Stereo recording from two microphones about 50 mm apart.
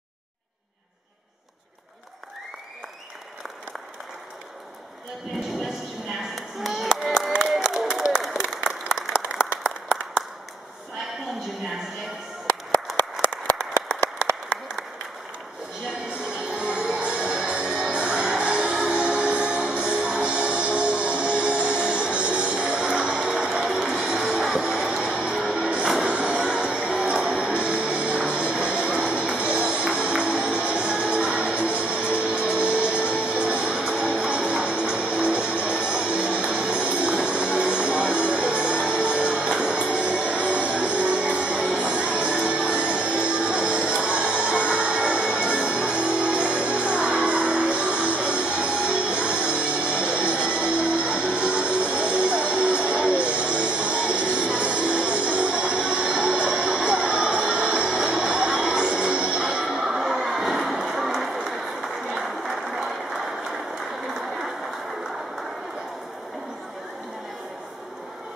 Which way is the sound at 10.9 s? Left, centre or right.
Centre.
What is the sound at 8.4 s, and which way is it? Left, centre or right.
Applause, centre.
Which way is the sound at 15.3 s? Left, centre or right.
Centre.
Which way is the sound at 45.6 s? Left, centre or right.
Right.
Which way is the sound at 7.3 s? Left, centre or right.
Centre.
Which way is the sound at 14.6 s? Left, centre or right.
Centre.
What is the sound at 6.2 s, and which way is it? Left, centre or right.
Music, centre.